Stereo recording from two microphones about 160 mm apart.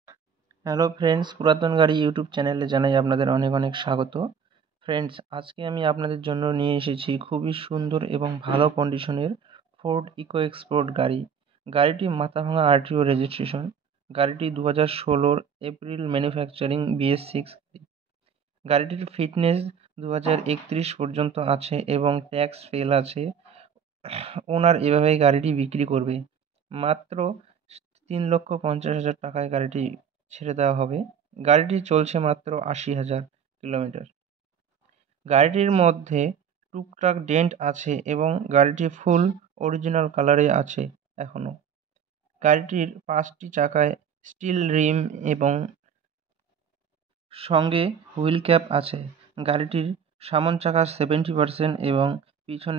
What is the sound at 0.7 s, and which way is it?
Speech, 25° right (ahead or behind).